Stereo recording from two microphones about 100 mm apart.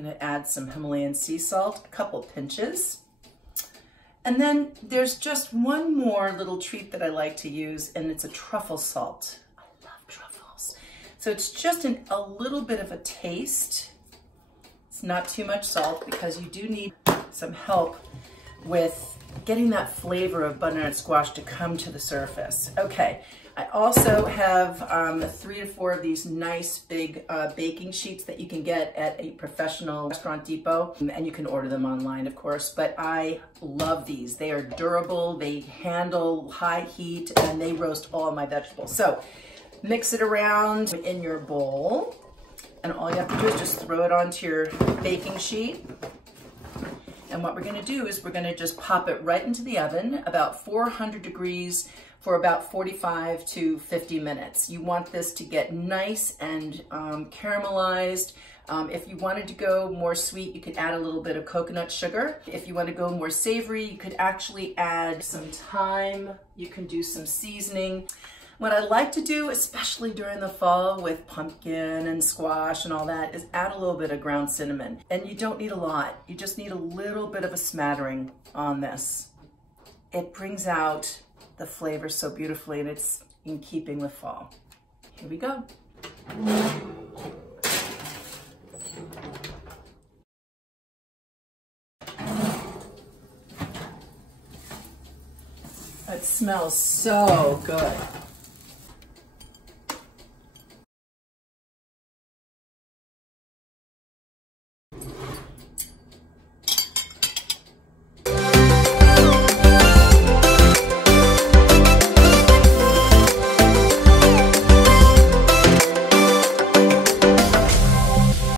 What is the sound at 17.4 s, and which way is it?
Speech, 10° right (ahead or behind).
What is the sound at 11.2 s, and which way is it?
Speech, 10° right (ahead or behind).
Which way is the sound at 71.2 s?
5° right (ahead or behind).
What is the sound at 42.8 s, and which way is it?
Speech, 10° right (ahead or behind).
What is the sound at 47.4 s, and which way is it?
Speech, 10° right (ahead or behind).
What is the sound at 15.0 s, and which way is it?
Speech, 15° right (ahead or behind).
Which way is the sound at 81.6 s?
5° right (ahead or behind).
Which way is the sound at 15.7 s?
30° right (ahead or behind).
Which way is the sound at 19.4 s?
5° right (ahead or behind).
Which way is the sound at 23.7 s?
5° right (ahead or behind).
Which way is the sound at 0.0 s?
10° right (ahead or behind).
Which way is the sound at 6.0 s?
20° right (ahead or behind).